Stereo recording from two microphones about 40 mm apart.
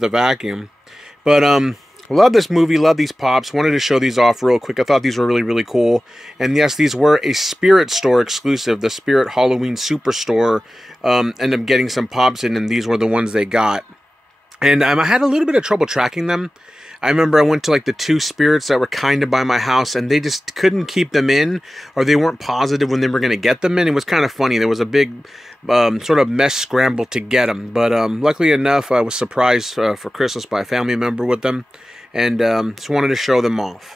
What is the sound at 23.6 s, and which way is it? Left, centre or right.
Speech, centre.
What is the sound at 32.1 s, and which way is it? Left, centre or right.
Speech, centre.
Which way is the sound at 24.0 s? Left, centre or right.
Centre.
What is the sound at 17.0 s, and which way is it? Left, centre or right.
Speech, centre.